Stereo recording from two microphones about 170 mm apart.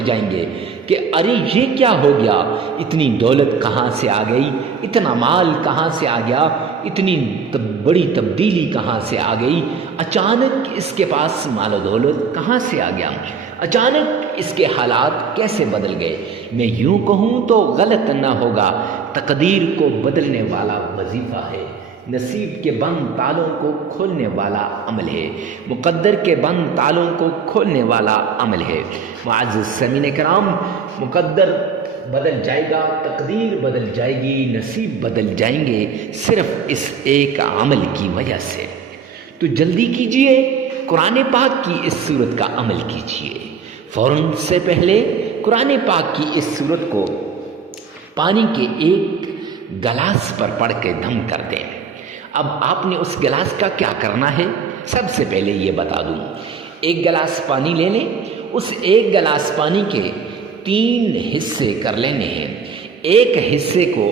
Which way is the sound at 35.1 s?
55° right (ahead or behind).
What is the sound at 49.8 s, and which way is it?
A man's voice, 40° right (ahead or behind).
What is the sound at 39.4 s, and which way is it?
A man's voice, 60° right (ahead or behind).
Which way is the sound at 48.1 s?
25° right (ahead or behind).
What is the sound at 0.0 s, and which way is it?
A man's voice, 30° right (ahead or behind).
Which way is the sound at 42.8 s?
40° right (ahead or behind).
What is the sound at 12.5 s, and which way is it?
A woman's voice, 50° right (ahead or behind).